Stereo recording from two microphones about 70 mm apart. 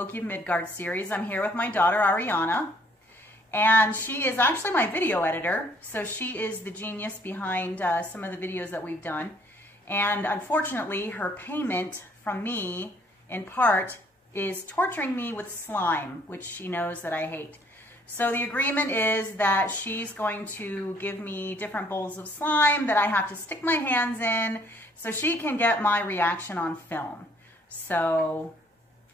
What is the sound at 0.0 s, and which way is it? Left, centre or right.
A woman's voice, left.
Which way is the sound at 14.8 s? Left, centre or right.
Left.